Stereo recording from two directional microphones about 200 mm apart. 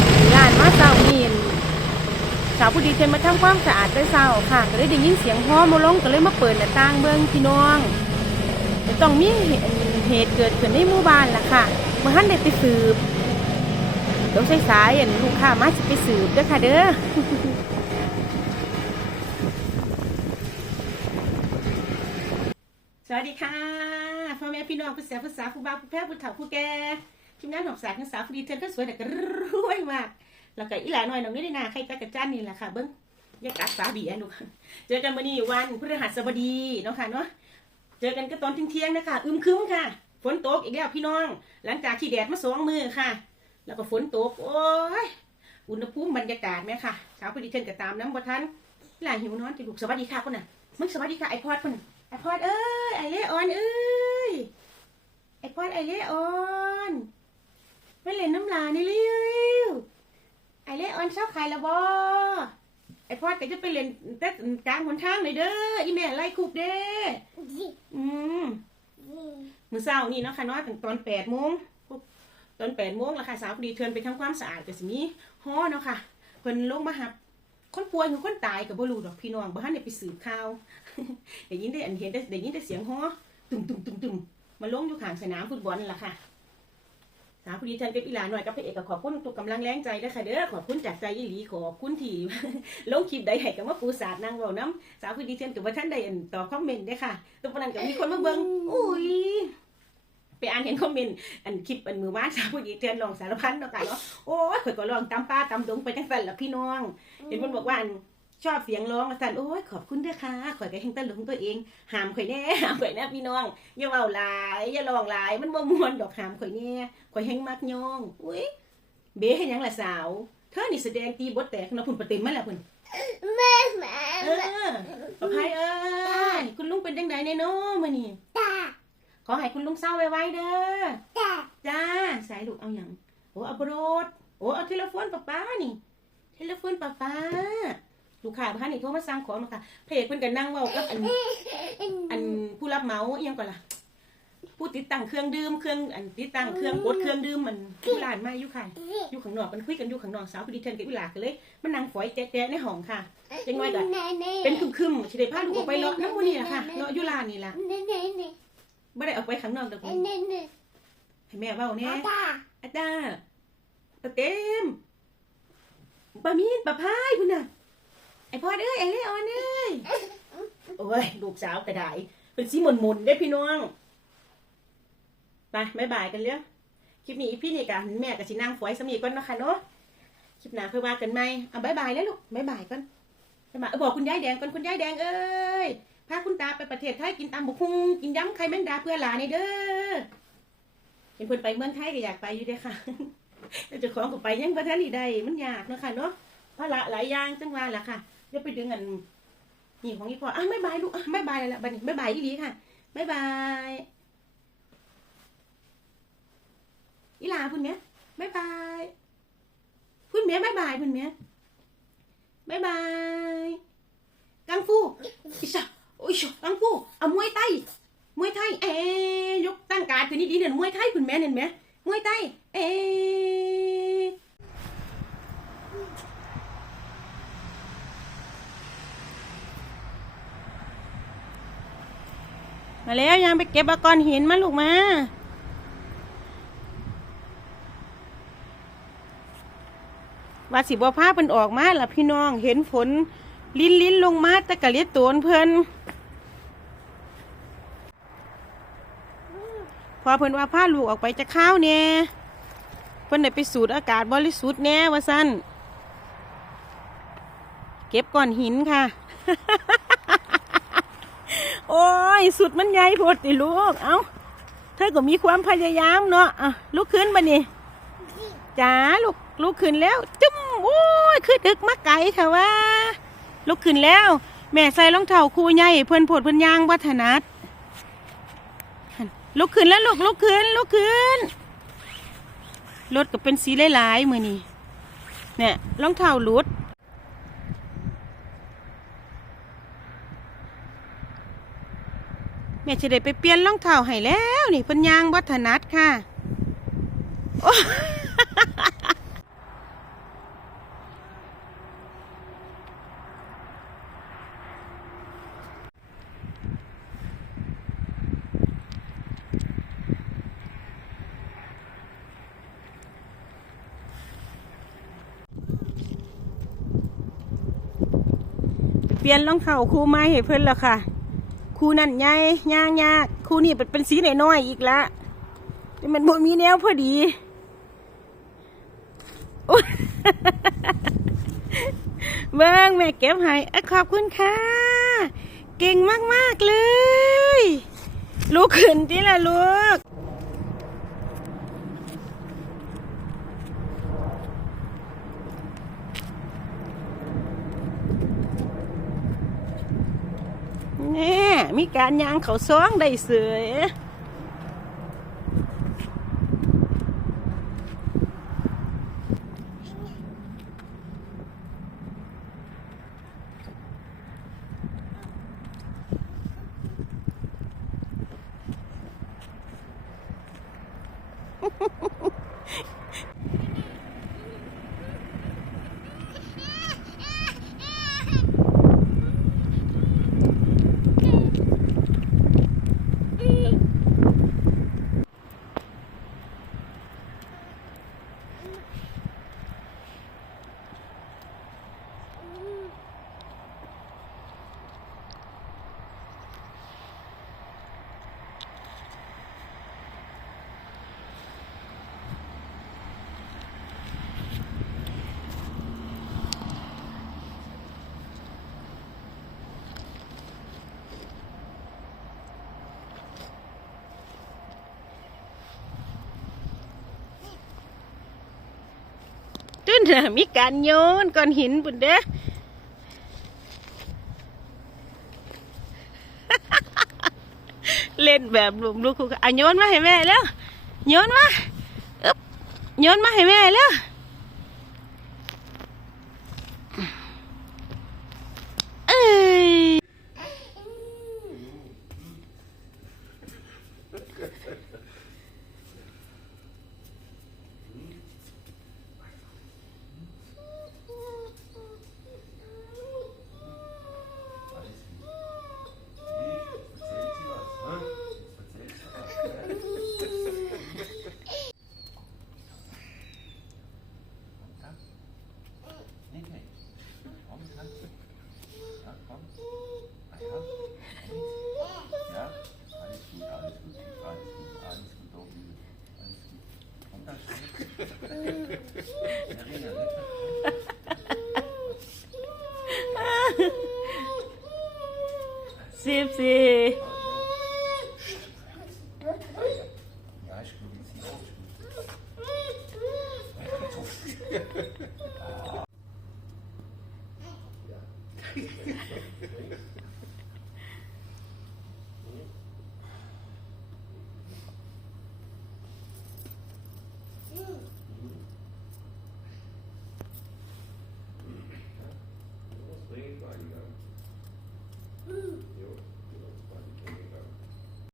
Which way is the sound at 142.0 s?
Centre (ahead or behind).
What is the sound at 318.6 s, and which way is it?
Speech, 10° left (ahead or behind).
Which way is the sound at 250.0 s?
5° left (ahead or behind).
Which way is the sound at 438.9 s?
5° left (ahead or behind).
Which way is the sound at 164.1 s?
Centre (ahead or behind).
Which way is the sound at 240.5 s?
5° right (ahead or behind).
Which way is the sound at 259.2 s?
Centre (ahead or behind).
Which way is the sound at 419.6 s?
5° left (ahead or behind).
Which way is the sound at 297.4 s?
5° right (ahead or behind).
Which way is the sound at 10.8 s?
10° right (ahead or behind).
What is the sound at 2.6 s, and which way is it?
Speech, 5° right (ahead or behind).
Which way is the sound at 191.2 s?
5° left (ahead or behind).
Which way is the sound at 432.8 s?
10° left (ahead or behind).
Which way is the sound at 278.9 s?
Centre (ahead or behind).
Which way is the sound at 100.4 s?
Centre (ahead or behind).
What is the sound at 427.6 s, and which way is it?
A woman's voice, centre (ahead or behind).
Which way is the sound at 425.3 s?
45° left (ahead or behind).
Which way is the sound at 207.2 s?
Centre (ahead or behind).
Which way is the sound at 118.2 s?
Centre (ahead or behind).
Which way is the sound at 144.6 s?
Centre (ahead or behind).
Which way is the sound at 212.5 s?
5° left (ahead or behind).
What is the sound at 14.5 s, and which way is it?
Speech, 5° right (ahead or behind).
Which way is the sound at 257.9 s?
Centre (ahead or behind).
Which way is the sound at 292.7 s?
5° right (ahead or behind).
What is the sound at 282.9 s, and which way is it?
Speech, centre (ahead or behind).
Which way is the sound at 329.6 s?
10° left (ahead or behind).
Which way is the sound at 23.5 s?
5° right (ahead or behind).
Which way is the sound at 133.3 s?
5° left (ahead or behind).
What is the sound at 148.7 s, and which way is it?
A child's voice, 5° left (ahead or behind).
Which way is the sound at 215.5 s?
Centre (ahead or behind).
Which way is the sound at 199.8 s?
Centre (ahead or behind).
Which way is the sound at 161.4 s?
Centre (ahead or behind).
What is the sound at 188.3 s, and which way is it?
A woman's voice, centre (ahead or behind).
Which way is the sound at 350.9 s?
5° right (ahead or behind).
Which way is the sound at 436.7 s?
10° left (ahead or behind).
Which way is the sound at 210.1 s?
Centre (ahead or behind).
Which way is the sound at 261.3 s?
5° right (ahead or behind).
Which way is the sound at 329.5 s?
10° left (ahead or behind).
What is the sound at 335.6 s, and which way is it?
Speech, 5° left (ahead or behind).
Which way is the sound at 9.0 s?
5° right (ahead or behind).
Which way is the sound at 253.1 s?
Centre (ahead or behind).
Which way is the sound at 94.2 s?
Centre (ahead or behind).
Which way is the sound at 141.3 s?
10° right (ahead or behind).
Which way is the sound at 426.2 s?
5° left (ahead or behind).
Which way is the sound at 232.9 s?
Centre (ahead or behind).